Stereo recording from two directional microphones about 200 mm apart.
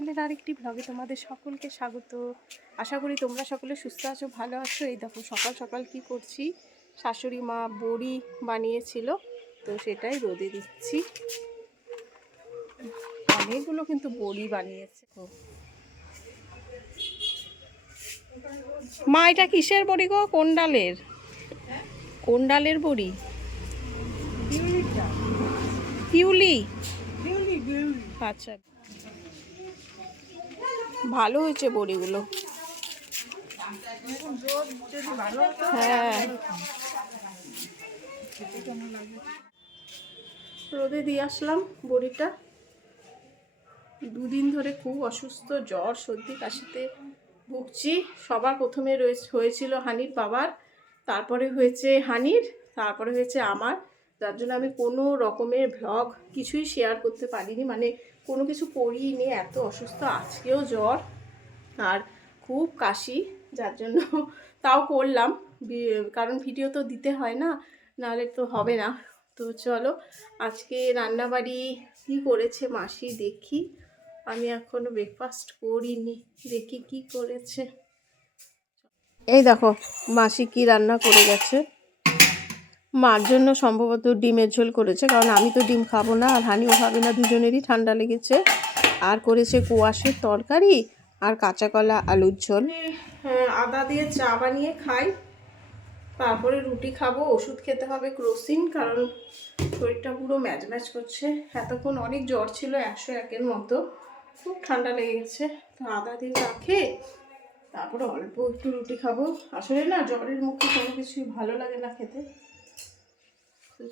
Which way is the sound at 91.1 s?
15° left (ahead or behind).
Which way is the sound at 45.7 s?
5° right (ahead or behind).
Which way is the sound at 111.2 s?
15° right (ahead or behind).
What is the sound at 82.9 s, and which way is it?
A woman's voice, 10° left (ahead or behind).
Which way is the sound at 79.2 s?
15° left (ahead or behind).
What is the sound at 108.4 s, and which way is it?
A woman's voice, 10° right (ahead or behind).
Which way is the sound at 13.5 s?
5° right (ahead or behind).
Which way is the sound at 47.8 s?
5° right (ahead or behind).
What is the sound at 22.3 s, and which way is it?
Speech, 5° left (ahead or behind).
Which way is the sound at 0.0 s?
5° right (ahead or behind).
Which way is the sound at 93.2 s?
10° right (ahead or behind).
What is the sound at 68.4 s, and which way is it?
A woman's voice, 5° right (ahead or behind).